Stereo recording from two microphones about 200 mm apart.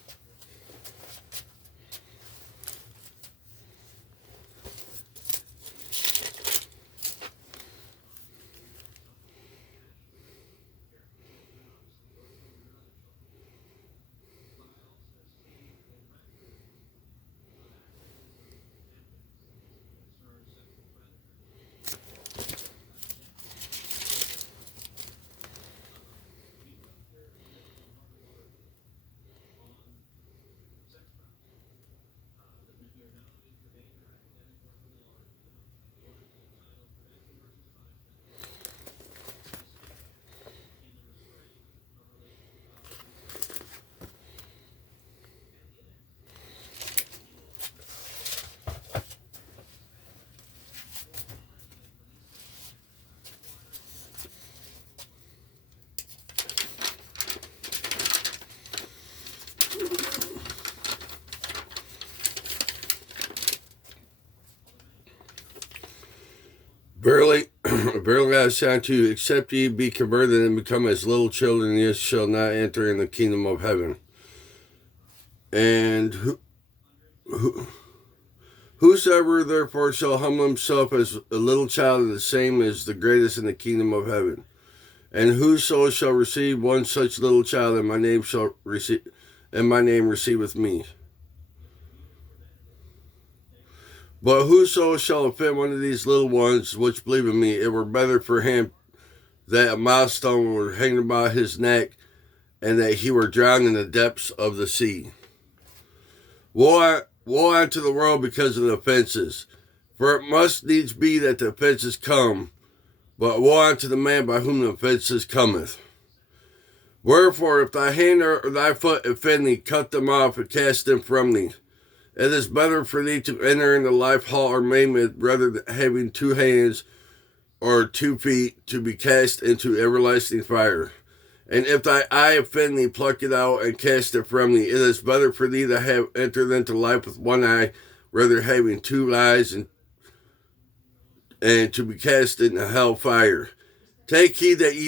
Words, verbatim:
Verily, verily I say unto you, except ye be converted and become as little children, ye shall not enter in the kingdom of heaven. And who, who, whosoever therefore shall humble himself as a little child, the same is the greatest in the kingdom of heaven. And whoso shall receive one such little child in my name shall receive, in my name receiveth me. But whoso shall offend one of these little ones which believe in me, it were better for him that a millstone were hanged about his neck, and that he were drowned in the depths of the sea. Woe, woe unto the world because of the offenses, for it must needs be that the offenses come, but woe unto the man by whom the offenses cometh. Wherefore, if thy hand or thy foot offend thee, cut them off and cast them from thee. It is better for thee to enter into life halt or maimed, rather than having two hands or two feet to be cast into everlasting fire. And if thy eye offend thee, pluck it out and cast it from thee. It is better for thee to have entered into life with one eye, rather having two eyes and, and to be cast into hell fire. Take heed that ye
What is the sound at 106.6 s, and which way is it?
Speech, centre (ahead or behind).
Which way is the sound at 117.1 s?
5° left (ahead or behind).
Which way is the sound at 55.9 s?
25° right (ahead or behind).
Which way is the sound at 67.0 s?
5° left (ahead or behind).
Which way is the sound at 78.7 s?
5° left (ahead or behind).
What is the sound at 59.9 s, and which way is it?
Pigeon, 20° right (ahead or behind).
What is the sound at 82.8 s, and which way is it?
Speech, 5° left (ahead or behind).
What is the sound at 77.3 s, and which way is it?
Burping, 5° left (ahead or behind).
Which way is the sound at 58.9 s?
Centre (ahead or behind).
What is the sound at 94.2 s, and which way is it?
Speech, centre (ahead or behind).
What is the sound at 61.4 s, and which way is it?
Typewriter, 25° right (ahead or behind).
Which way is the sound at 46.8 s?
30° right (ahead or behind).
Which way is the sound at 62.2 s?
25° right (ahead or behind).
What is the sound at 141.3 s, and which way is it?
Speech, 5° left (ahead or behind).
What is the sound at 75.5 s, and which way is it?
Speech, 5° left (ahead or behind).